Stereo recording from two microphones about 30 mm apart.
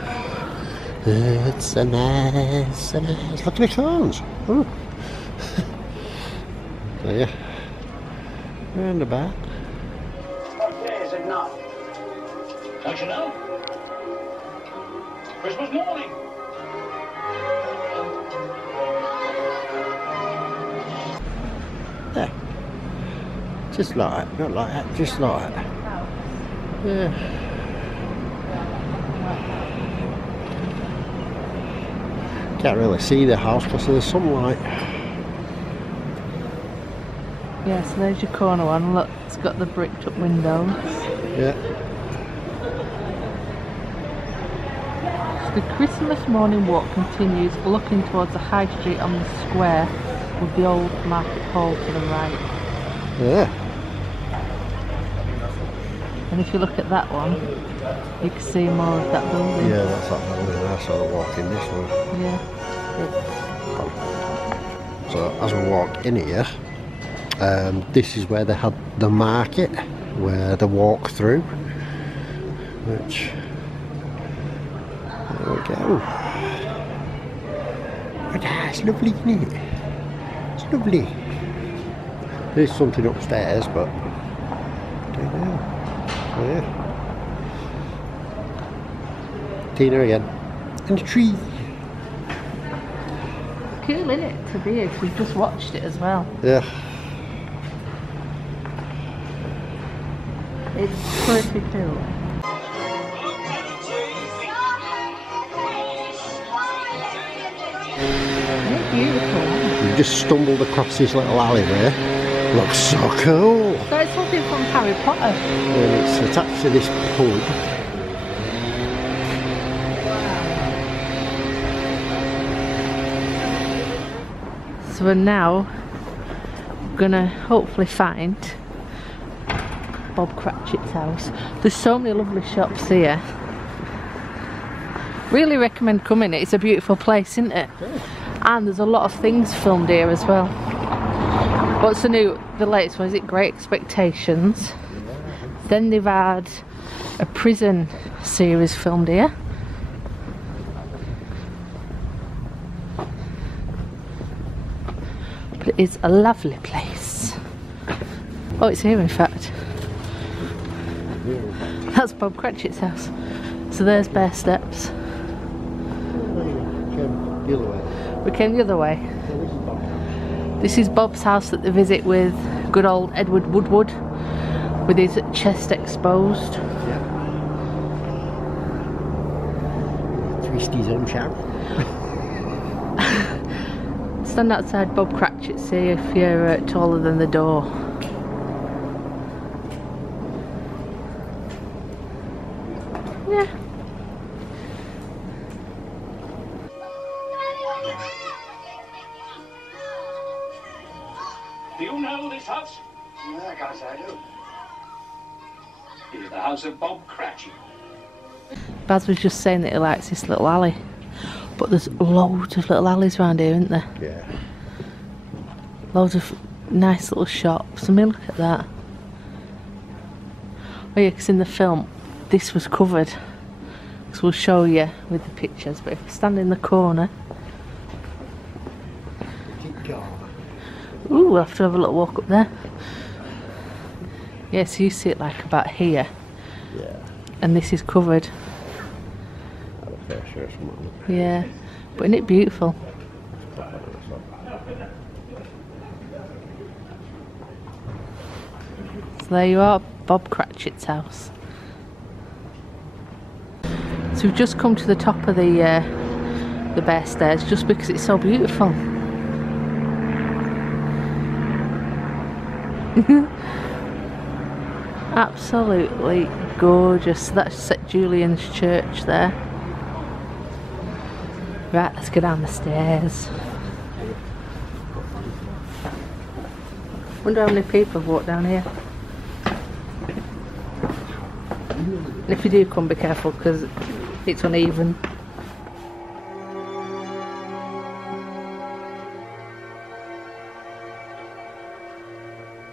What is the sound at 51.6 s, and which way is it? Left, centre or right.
Speech, right.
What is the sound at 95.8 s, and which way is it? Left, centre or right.
Speech, centre.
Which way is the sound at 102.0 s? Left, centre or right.
Centre.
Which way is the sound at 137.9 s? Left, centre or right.
Centre.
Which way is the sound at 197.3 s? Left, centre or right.
Centre.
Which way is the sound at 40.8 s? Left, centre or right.
Right.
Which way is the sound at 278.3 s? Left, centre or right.
Centre.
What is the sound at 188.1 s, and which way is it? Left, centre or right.
Vehicle, centre.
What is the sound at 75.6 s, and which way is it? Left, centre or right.
Speech, centre.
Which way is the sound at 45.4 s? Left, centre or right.
Right.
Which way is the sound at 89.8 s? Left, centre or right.
Centre.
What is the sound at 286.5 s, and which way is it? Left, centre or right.
Music, centre.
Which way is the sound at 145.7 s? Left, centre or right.
Right.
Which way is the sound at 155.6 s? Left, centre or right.
Right.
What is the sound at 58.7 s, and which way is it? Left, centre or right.
Speech, centre.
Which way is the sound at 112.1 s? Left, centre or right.
Centre.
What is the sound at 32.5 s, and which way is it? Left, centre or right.
Speech, centre.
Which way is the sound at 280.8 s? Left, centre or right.
Centre.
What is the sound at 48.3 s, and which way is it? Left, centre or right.
Speech, right.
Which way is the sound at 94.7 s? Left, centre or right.
Left.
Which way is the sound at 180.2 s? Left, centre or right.
Left.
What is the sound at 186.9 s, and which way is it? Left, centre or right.
Speech, centre.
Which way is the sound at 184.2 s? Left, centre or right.
Left.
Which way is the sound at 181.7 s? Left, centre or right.
Left.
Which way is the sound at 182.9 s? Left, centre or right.
Left.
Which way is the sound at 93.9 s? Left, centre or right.
Left.